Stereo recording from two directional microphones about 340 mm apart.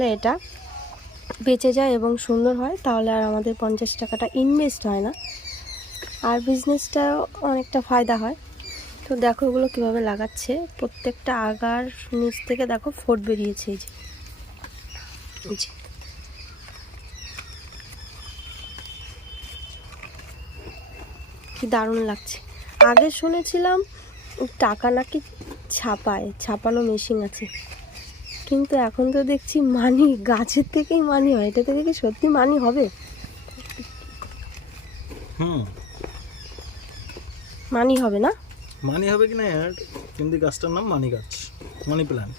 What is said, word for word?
এটা বেঁচে যায় এবং সুন্দর হয়, তাহলে আর আমাদের পঞ্চাশ টাকাটা ইনভেস্ট হয় না, আর বিজনেসটা অনেকটা ফায়দা হয়। তো দেখো ওগুলো কীভাবে লাগাচ্ছে, প্রত্যেকটা আগার নিচ থেকে দেখো ফোট বেরিয়েছে। এই যে এই যে কি দারুণ লাগছে। আগে শুনেছিলাম টাকা নাকি ছাপায়, ছাপানো মেশিন আছে, কিন্তু এখন তো দেখছি মানি গাছের থেকেই মানি হয়। এটা থেকে কি সত্যি মানি হবে? হুম, মানি হবে না? মানি হবে কি না, কিন্তু গাছটার নাম মানি গাছ, মানি প্ল্যান্ট।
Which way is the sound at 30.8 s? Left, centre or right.
Left.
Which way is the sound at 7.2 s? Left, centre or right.
Centre.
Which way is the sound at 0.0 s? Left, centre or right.
Centre.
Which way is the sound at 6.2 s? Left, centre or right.
Centre.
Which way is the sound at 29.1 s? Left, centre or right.
Centre.